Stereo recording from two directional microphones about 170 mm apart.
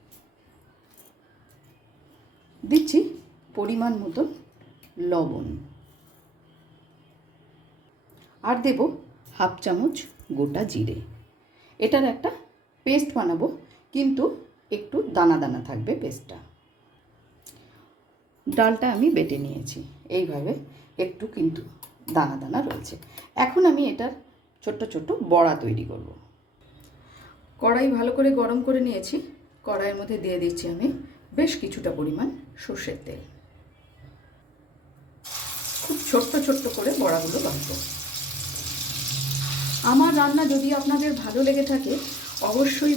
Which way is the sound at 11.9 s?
30° right (ahead or behind).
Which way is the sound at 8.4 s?
20° right (ahead or behind).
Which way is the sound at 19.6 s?
25° right (ahead or behind).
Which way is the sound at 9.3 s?
40° right (ahead or behind).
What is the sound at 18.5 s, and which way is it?
A woman's voice, 50° right (ahead or behind).